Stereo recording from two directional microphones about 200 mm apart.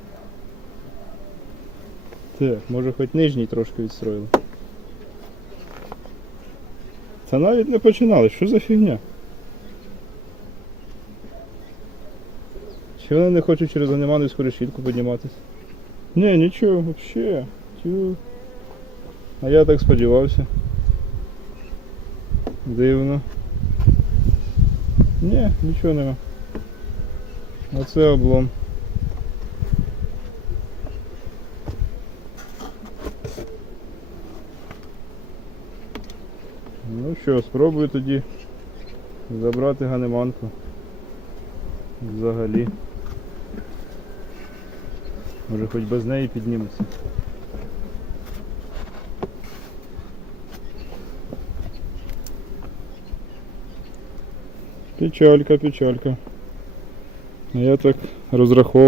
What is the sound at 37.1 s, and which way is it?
Speech, 20° right (ahead or behind).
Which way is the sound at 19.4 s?
30° right (ahead or behind).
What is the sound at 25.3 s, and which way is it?
Speech, 25° right (ahead or behind).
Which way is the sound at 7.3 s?
35° right (ahead or behind).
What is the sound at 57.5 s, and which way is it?
Speech, 35° right (ahead or behind).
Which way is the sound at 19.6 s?
25° right (ahead or behind).